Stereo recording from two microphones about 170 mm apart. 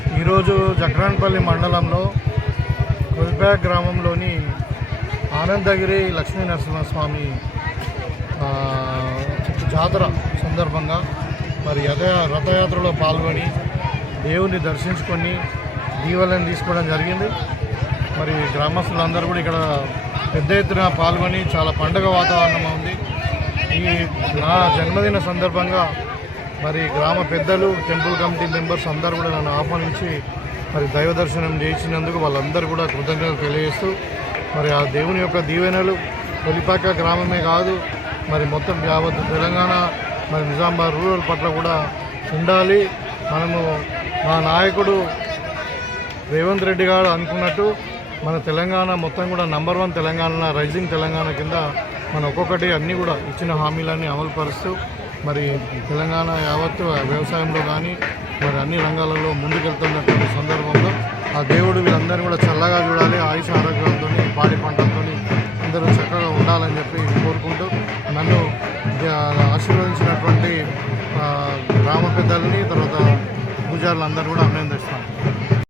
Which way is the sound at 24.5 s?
10° right (ahead or behind).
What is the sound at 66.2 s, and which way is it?
Music, 20° right (ahead or behind).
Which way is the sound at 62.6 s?
25° right (ahead or behind).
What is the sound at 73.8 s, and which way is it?
Music, 15° right (ahead or behind).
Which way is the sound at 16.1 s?
20° right (ahead or behind).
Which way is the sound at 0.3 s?
15° right (ahead or behind).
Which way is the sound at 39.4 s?
20° right (ahead or behind).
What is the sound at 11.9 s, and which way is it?
Speech, 40° right (ahead or behind).